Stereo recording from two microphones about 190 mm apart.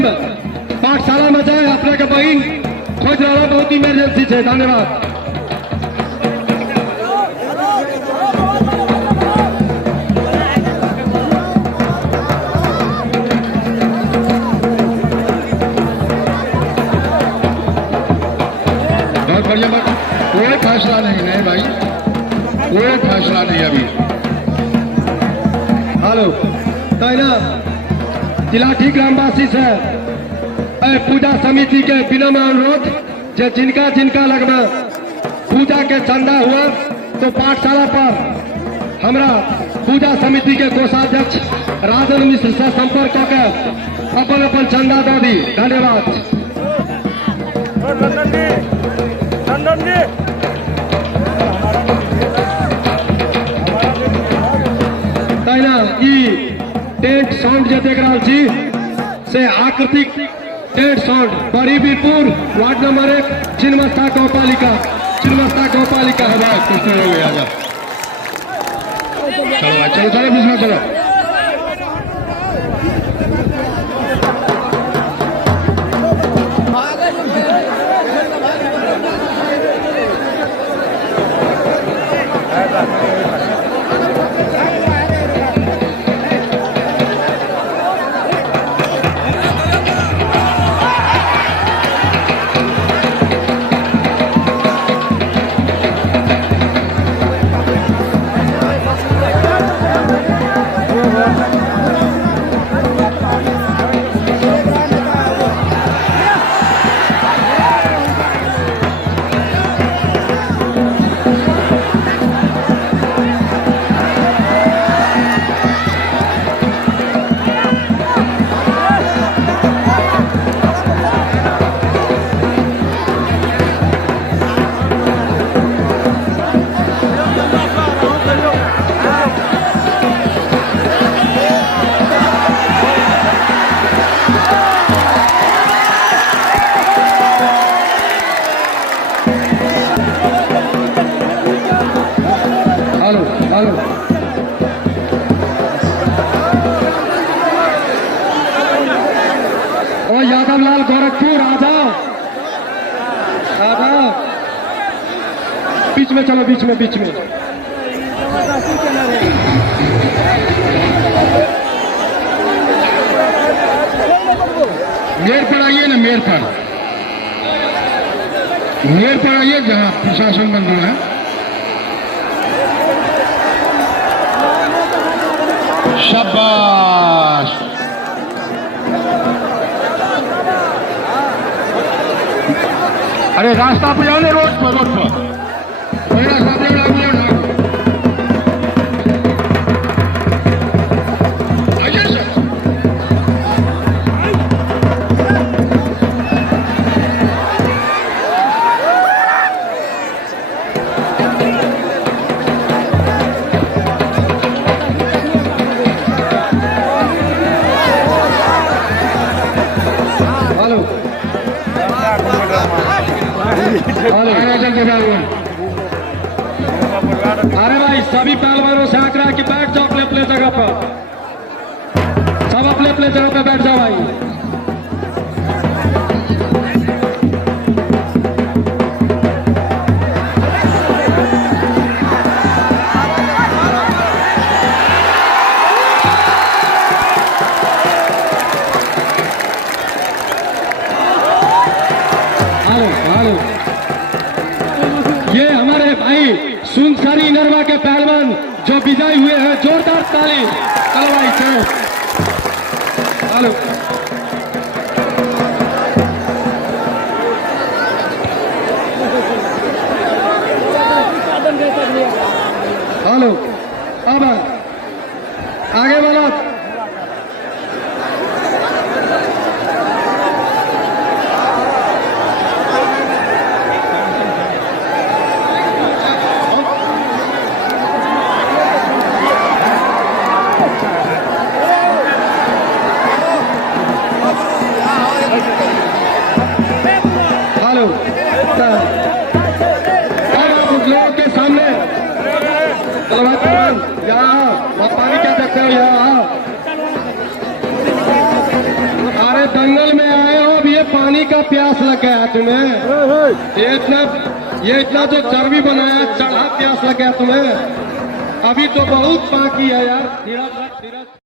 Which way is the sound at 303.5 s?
60° right (ahead or behind).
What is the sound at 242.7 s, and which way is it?
Music, 60° right (ahead or behind).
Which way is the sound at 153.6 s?
60° right (ahead or behind).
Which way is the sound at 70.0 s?
60° right (ahead or behind).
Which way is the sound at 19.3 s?
60° right (ahead or behind).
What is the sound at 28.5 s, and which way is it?
A man's voice, 60° right (ahead or behind).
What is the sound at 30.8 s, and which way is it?
A man's voice, 60° right (ahead or behind).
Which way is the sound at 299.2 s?
60° right (ahead or behind).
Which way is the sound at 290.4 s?
60° right (ahead or behind).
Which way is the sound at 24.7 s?
10° left (ahead or behind).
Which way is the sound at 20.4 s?
60° right (ahead or behind).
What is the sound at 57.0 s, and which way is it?
A man's voice, 60° right (ahead or behind).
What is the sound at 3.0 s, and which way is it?
Speech, 60° right (ahead or behind).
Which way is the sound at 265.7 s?
60° right (ahead or behind).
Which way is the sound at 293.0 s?
60° right (ahead or behind).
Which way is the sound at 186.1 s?
55° right (ahead or behind).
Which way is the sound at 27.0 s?
60° right (ahead or behind).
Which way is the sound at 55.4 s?
60° right (ahead or behind).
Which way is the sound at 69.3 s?
40° left (ahead or behind).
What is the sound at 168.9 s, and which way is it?
A man's voice, 60° right (ahead or behind).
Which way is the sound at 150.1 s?
55° right (ahead or behind).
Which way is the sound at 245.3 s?
60° right (ahead or behind).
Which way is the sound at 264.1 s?
60° right (ahead or behind).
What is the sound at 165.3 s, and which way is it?
A man's voice, 60° right (ahead or behind).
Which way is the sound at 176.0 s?
30° right (ahead or behind).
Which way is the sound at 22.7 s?
60° right (ahead or behind).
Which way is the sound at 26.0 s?
60° right (ahead or behind).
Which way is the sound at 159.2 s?
60° right (ahead or behind).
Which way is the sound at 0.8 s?
60° right (ahead or behind).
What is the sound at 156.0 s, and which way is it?
A man's voice, 55° right (ahead or behind).